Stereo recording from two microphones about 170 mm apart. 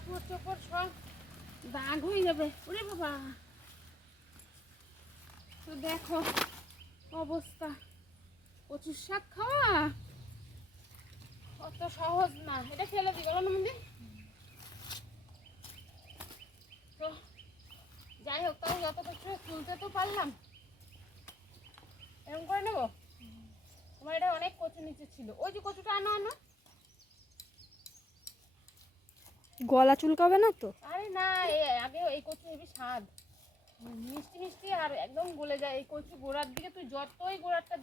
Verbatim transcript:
চোখর সব দাগ হয়ে যাবে। ওরে বাবা, তো দেখো অবস্থা, কচুর শাক খাওয়া অত সহজ না। এটা ফেলে দিই বলো না মন্দির। তো যাই হোক, তাও যত কষ্ট তুলতে তো পারলাম। এরকম করে নেবো। তোমার এটা অনেক কচু নিচে ছিল। ওই যে কচুটা আনো আনো। গলা চুলকাবে না তো? আরে না, আগে এই কচু হেবি স্বাদ, মিষ্টি মিষ্টি আর একদম গলে যায়। এই কচু গোড়ার দিকে তুই যতই গোড়াটা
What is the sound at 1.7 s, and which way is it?
Speech, 15° left (ahead or behind).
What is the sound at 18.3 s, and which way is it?
Speech, 20° left (ahead or behind).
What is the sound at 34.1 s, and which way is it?
Speech, 15° left (ahead or behind).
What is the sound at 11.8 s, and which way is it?
Speech, 20° left (ahead or behind).